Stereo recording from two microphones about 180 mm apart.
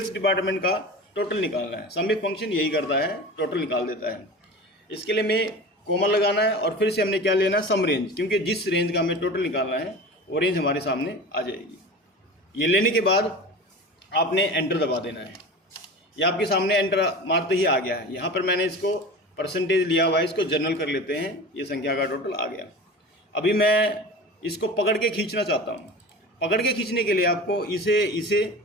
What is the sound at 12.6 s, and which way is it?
A man's voice, 65° left (ahead or behind).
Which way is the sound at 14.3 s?
75° left (ahead or behind).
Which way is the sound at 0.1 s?
70° left (ahead or behind).